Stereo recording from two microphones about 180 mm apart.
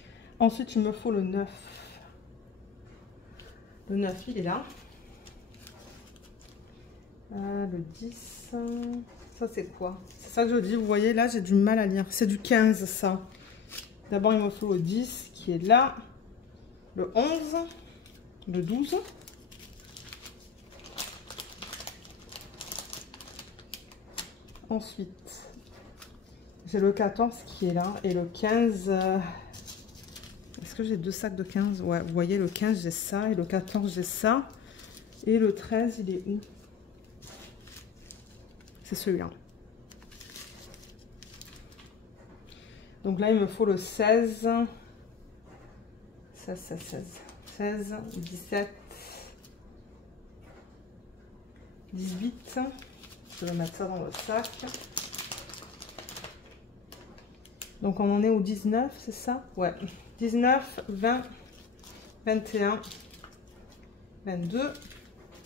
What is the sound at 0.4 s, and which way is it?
Speech, 80° left.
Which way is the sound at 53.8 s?
80° left.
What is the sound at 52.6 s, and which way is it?
Speech, 55° left (ahead or behind).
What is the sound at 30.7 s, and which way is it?
Speech, 85° left.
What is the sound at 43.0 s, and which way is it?
Speech, 75° left (ahead or behind).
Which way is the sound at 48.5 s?
60° left (ahead or behind).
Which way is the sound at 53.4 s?
90° left.